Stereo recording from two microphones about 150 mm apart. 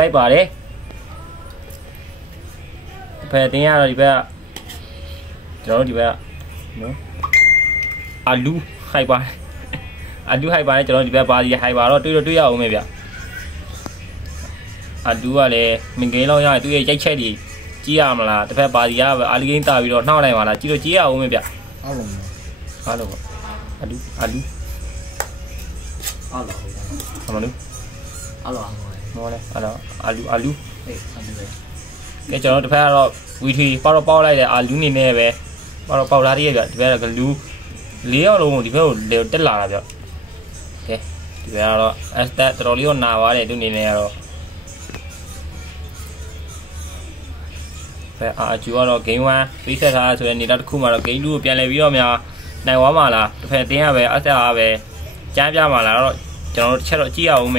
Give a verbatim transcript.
လိုက်ပါတယ်ဖယ်တင်းရတော့ဒီဘက်ကကျွန်တော်တို့ဒီဘက်ကနော်အာလူဟိုက်ပါတယ်အာလူဟိုက်ပါတယ်ကျွန်တော်ဒီဘက်ပါဒီဟိုက်ပါတော့တွေးတော့တွေးရအောင်မယ်ဗျအာလူကလည်းမင်္ဂလိလောက်ရရင်သူ့ရဲ့ရိုက်ချက်တွေကြီးရမလားတစ်ဖက်ပါဒီကအာလီဂိမ်းတာပြီးတော့နှောက်နိုင်ပါလားကြည့်တော့ကြီးရအောင်မယ်ဗျအားလုံးအားလုံးပေါ့အာလူအာလူအားလုံးဟုတ်လားအားလုံးမော်လေအားလုံးအာလူအာလူအေးအာလူပဲကဲကျွန်တော်တစ်ဖက်ကတော့ဝီထီပေါတော့ပေါက်လိုက်တယ်အာလူနေနေပဲပေါတော့ပေါက်လာသေးရဲ့ဗျဒီဘက်ကလူလေးယောက်လုံးဒီဘက်ကိုတက်လာတာဗျကဲဒီဘက်ကတော့အက်စတက်တော်တော်လေးတော့နာပါတယ်သူနေနေကတော့ဘယ်အာကျူကတော့ game one ပေးဆက်ထားဆိုတဲ့နေတော့တစ်ခုမှတော့ game two ကိုပြန်လည်ပြီးတော့များနိုင်သွားမှာလားတစ်ဖက်တင်းရပဲအက်စတက်အားပဲကြားပြမှာလားတော့ကျွန်တော်တို့တစ်ချက်တော့ကြည့်ရအောင်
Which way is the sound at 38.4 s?
40° right (ahead or behind).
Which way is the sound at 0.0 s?
30° right (ahead or behind).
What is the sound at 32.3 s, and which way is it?
Speech, 40° right (ahead or behind).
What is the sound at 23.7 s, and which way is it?
Speech, 30° right (ahead or behind).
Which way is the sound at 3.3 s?
30° right (ahead or behind).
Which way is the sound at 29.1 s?
30° right (ahead or behind).